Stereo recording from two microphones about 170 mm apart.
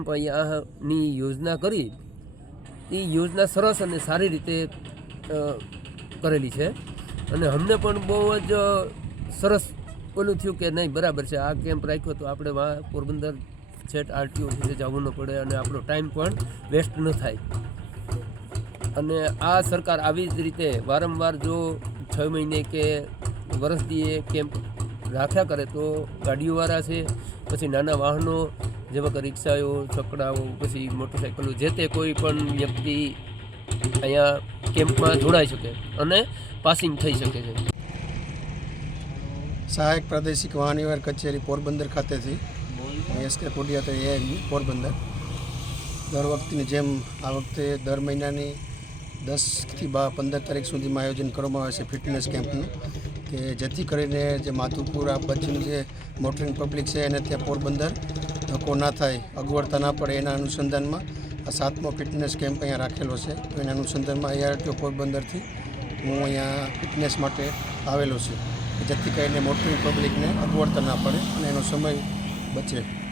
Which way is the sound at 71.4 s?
30° right (ahead or behind).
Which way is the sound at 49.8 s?
10° right (ahead or behind).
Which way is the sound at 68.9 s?
70° left (ahead or behind).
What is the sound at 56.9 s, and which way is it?
A man's voice, 10° right (ahead or behind).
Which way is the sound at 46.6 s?
5° right (ahead or behind).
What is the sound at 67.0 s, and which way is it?
Speech, 30° right (ahead or behind).